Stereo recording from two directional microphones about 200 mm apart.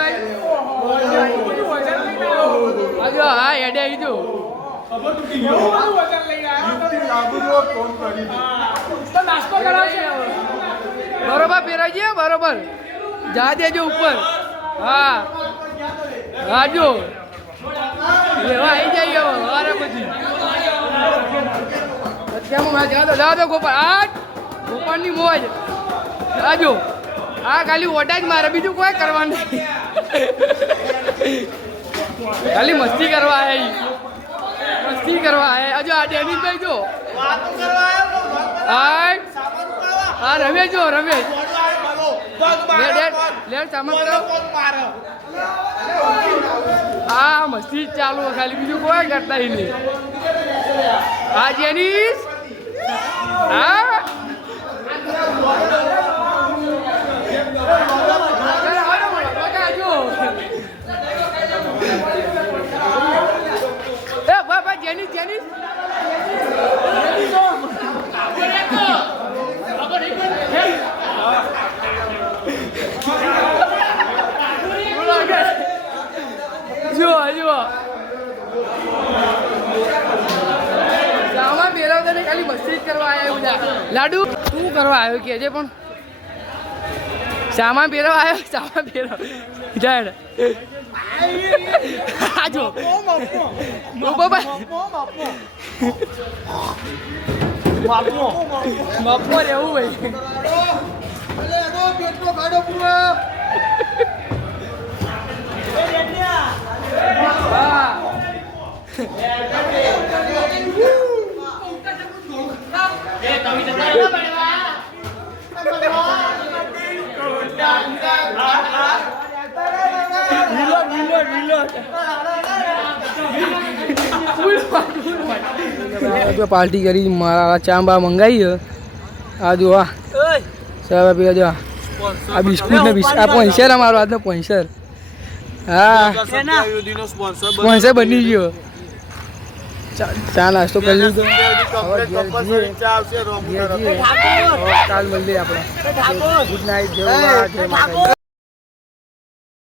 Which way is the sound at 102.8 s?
5° left (ahead or behind).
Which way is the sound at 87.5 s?
Centre (ahead or behind).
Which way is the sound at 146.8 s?
20° left (ahead or behind).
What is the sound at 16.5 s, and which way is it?
Speech, 5° right (ahead or behind).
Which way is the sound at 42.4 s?
55° right (ahead or behind).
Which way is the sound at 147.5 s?
15° right (ahead or behind).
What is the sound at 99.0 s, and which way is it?
Speech, 25° right (ahead or behind).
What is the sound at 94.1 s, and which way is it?
A woman's voice, centre (ahead or behind).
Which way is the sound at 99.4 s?
15° right (ahead or behind).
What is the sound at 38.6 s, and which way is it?
A man's voice, centre (ahead or behind).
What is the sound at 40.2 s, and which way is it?
A man's voice, centre (ahead or behind).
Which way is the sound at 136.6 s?
10° right (ahead or behind).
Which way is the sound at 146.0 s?
25° right (ahead or behind).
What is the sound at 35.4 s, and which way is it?
A man's voice, 15° left (ahead or behind).